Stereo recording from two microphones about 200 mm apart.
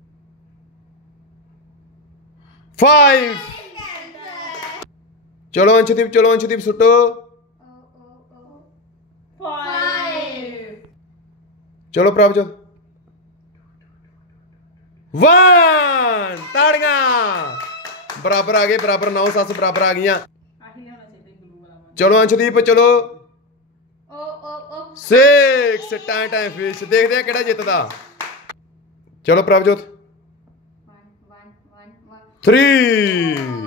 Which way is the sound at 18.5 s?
85° left.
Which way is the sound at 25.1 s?
90° left.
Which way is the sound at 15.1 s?
85° left.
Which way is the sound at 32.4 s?
65° left (ahead or behind).